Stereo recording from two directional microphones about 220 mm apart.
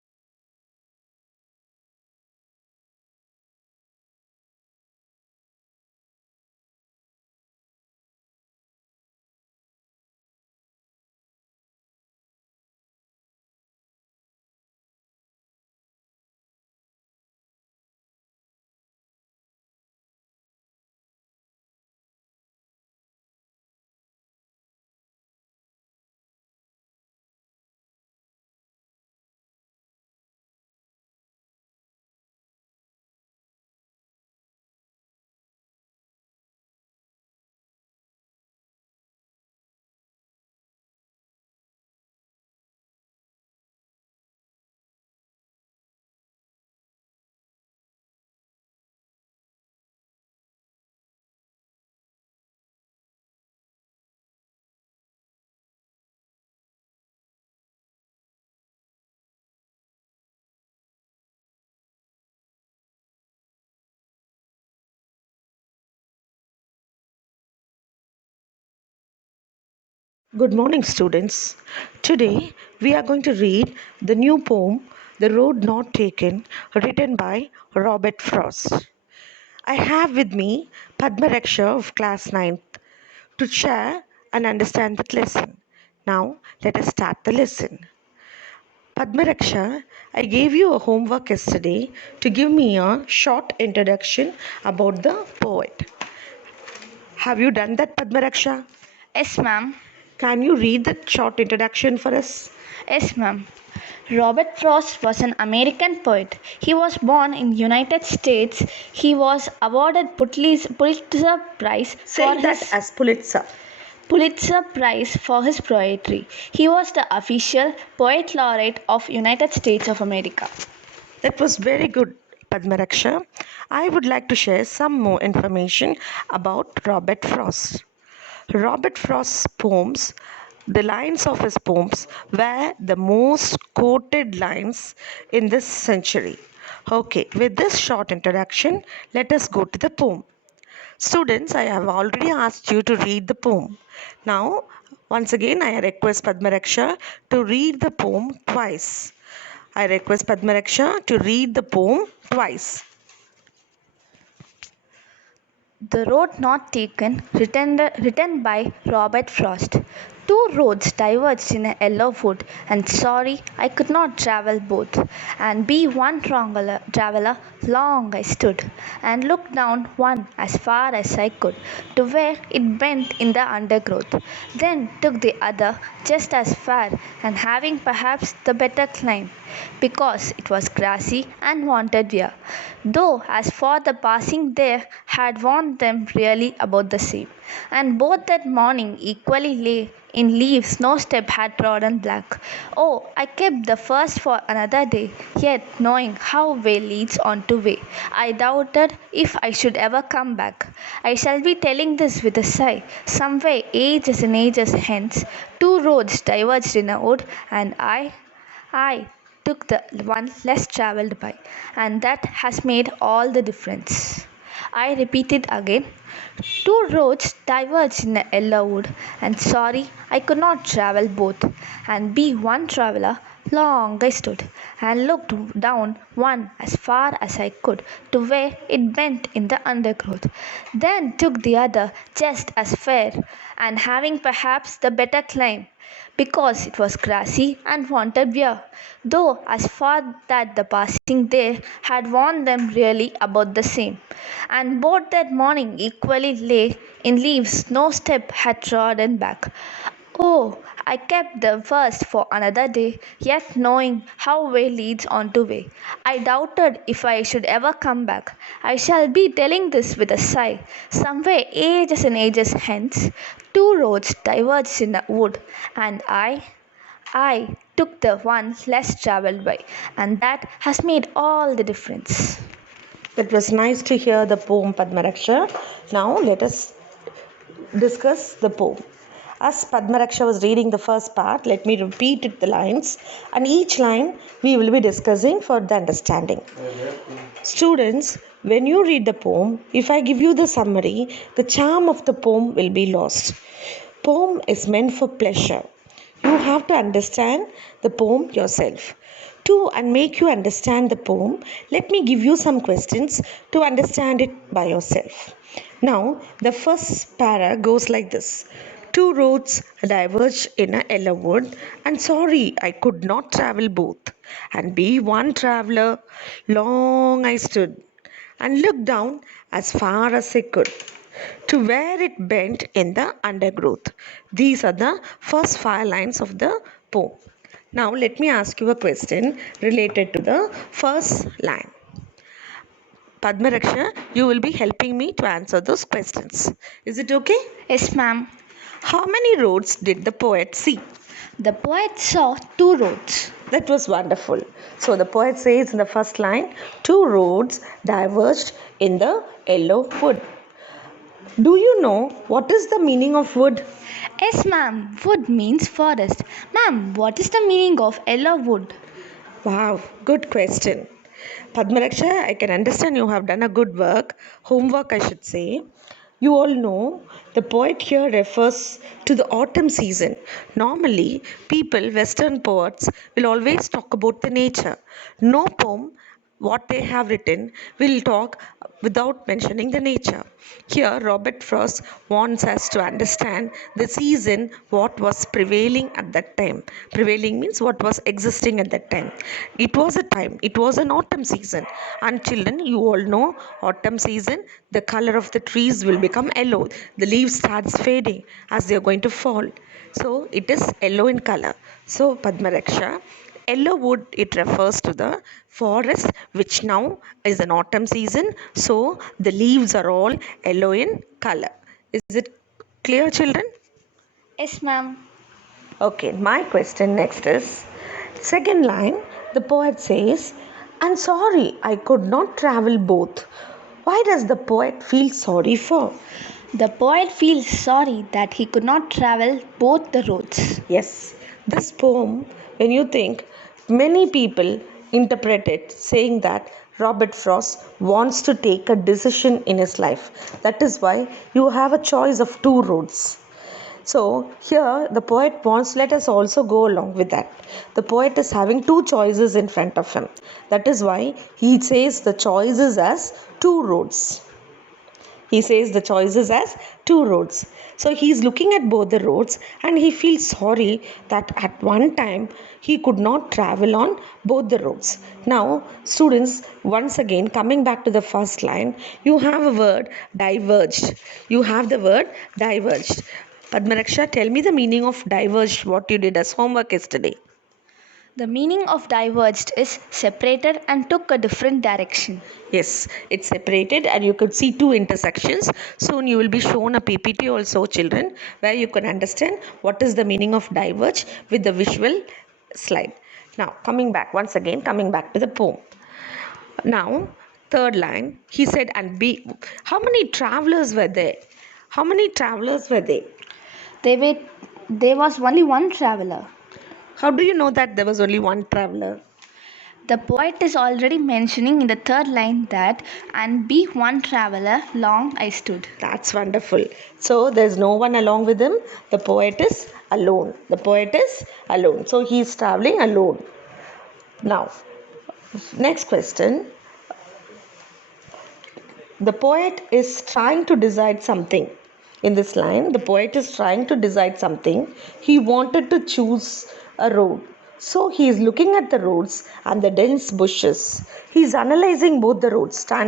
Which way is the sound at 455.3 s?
30° right (ahead or behind).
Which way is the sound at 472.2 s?
40° right (ahead or behind).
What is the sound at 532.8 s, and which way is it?
A woman's voice, 35° right (ahead or behind).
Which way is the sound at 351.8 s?
Centre (ahead or behind).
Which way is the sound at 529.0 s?
30° right (ahead or behind).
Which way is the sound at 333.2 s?
45° right (ahead or behind).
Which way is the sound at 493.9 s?
5° right (ahead or behind).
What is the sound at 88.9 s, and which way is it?
Speech, 40° right (ahead or behind).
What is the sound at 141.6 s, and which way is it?
Speech, 50° right (ahead or behind).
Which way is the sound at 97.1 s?
45° right (ahead or behind).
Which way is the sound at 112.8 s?
5° right (ahead or behind).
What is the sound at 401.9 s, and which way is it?
A woman's voice, 40° right (ahead or behind).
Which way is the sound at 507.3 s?
50° right (ahead or behind).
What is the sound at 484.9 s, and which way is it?
Speech, 45° right (ahead or behind).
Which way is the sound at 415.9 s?
5° right (ahead or behind).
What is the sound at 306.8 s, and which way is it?
Speech, 40° right (ahead or behind).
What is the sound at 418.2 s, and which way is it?
Speech, 15° right (ahead or behind).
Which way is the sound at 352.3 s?
20° right (ahead or behind).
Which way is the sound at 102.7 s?
50° right (ahead or behind).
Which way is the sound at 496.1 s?
40° right (ahead or behind).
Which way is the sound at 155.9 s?
35° right (ahead or behind).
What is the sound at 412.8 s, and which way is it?
Speech, 55° right (ahead or behind).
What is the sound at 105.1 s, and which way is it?
A woman's voice, 40° right (ahead or behind).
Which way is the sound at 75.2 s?
50° right (ahead or behind).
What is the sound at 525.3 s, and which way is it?
A woman's voice, 25° right (ahead or behind).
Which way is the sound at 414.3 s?
25° right (ahead or behind).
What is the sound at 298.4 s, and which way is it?
A woman's voice, 40° right (ahead or behind).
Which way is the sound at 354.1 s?
40° right (ahead or behind).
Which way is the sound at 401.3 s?
50° right (ahead or behind).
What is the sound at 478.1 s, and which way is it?
A woman's voice, 45° right (ahead or behind).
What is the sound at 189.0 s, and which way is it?
A woman's voice, 35° right (ahead or behind).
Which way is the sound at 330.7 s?
40° right (ahead or behind).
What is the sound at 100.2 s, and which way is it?
A woman's voice, 30° right (ahead or behind).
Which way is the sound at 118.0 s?
25° right (ahead or behind).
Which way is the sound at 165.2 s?
35° right (ahead or behind).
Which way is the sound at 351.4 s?
15° right (ahead or behind).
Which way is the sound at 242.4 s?
30° right (ahead or behind).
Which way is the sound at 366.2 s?
20° right (ahead or behind).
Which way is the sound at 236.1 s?
30° right (ahead or behind).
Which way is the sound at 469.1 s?
45° right (ahead or behind).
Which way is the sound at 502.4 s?
25° right (ahead or behind).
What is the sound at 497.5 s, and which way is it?
A woman's voice, 45° right (ahead or behind).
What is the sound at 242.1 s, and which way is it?
Speech, 15° right (ahead or behind).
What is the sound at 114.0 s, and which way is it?
A woman's voice, 25° right (ahead or behind).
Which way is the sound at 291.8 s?
15° right (ahead or behind).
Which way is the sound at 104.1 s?
30° right (ahead or behind).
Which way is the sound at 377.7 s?
45° right (ahead or behind).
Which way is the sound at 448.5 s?
15° right (ahead or behind).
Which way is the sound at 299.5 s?
25° right (ahead or behind).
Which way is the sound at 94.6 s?
45° right (ahead or behind).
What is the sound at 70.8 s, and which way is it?
Speech, 45° right (ahead or behind).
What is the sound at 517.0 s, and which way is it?
Speech, 25° right (ahead or behind).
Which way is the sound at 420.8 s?
15° right (ahead or behind).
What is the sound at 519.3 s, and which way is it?
A woman's voice, 25° right (ahead or behind).